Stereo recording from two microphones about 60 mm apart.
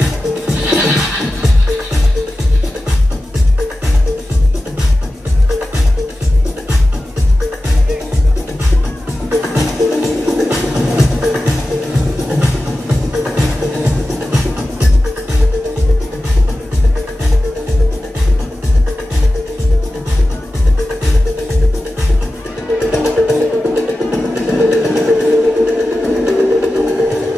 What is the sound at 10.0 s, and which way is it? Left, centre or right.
Music, centre.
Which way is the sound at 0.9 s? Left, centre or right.
Centre.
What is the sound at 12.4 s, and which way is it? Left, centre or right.
Music, right.